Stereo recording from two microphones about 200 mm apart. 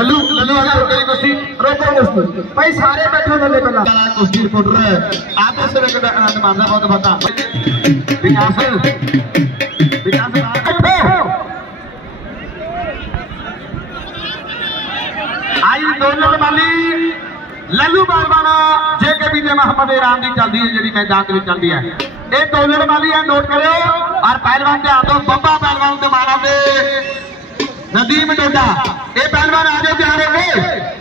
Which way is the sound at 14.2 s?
40° left (ahead or behind).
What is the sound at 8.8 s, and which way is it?
Speech, 45° left (ahead or behind).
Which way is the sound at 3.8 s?
35° right (ahead or behind).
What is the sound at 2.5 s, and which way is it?
A man's voice, 20° right (ahead or behind).